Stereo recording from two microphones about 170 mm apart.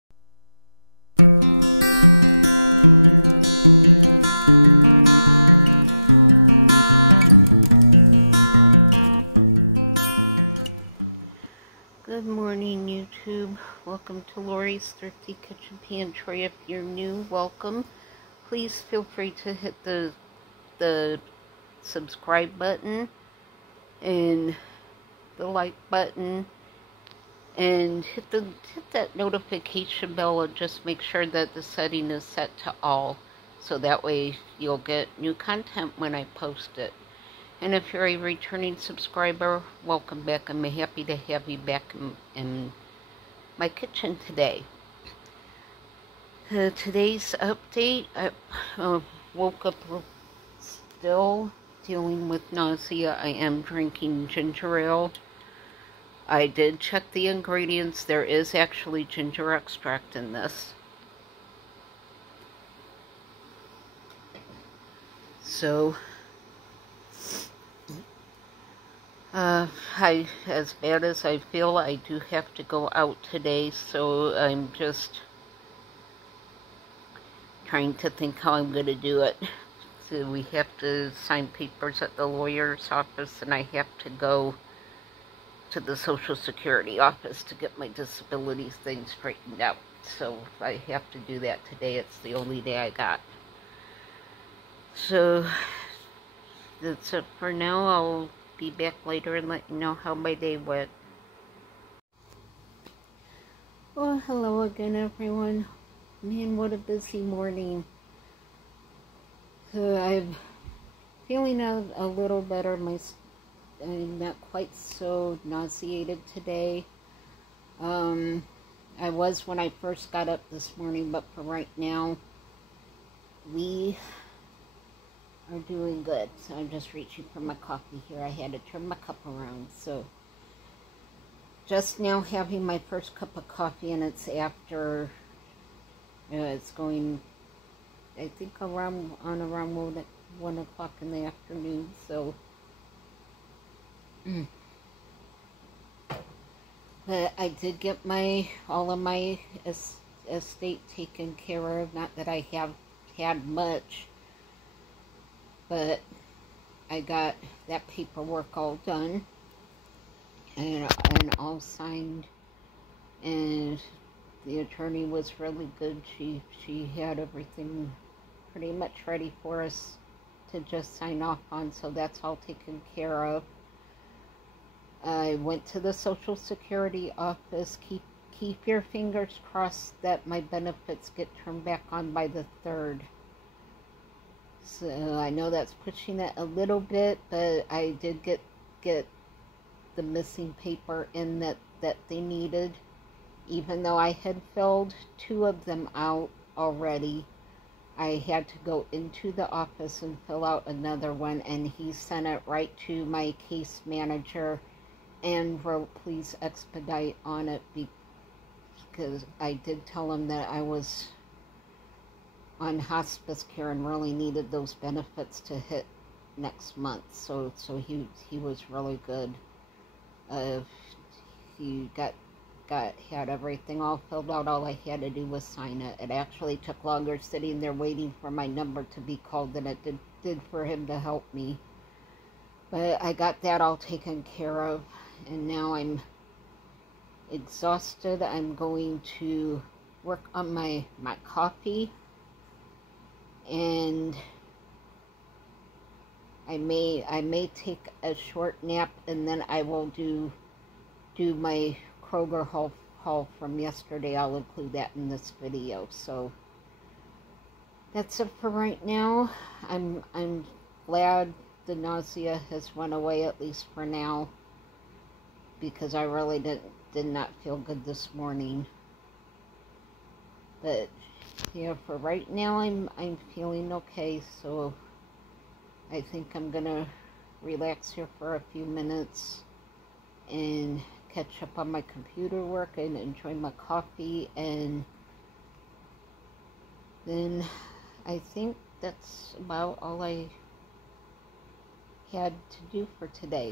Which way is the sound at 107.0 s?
10° left (ahead or behind).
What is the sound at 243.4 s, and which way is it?
A woman's voice, 5° left (ahead or behind).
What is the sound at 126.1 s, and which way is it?
Speech, 5° left (ahead or behind).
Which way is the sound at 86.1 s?
10° left (ahead or behind).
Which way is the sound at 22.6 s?
15° left (ahead or behind).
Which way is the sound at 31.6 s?
10° right (ahead or behind).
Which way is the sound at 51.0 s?
15° right (ahead or behind).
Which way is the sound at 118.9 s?
10° left (ahead or behind).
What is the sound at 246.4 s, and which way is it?
Speech, 5° left (ahead or behind).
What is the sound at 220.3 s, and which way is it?
Speech, 5° left (ahead or behind).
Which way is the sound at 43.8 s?
15° left (ahead or behind).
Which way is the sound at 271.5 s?
10° left (ahead or behind).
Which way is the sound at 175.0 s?
5° left (ahead or behind).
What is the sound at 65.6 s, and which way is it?
Speech, 5° left (ahead or behind).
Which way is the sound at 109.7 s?
10° left (ahead or behind).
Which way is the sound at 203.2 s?
10° left (ahead or behind).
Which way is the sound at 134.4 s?
15° left (ahead or behind).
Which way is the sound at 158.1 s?
15° left (ahead or behind).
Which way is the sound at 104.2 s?
30° left (ahead or behind).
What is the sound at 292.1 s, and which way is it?
Speech, 5° left (ahead or behind).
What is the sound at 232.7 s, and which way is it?
A woman's voice, 5° left (ahead or behind).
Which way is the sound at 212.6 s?
5° left (ahead or behind).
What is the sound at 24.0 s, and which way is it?
Speech, 15° left (ahead or behind).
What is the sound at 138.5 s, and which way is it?
Speech, 15° left (ahead or behind).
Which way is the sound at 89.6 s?
10° right (ahead or behind).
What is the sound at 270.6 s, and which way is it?
Speech, 10° left (ahead or behind).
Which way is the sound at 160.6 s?
5° left (ahead or behind).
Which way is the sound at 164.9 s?
10° left (ahead or behind).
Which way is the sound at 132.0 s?
10° left (ahead or behind).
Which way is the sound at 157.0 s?
10° left (ahead or behind).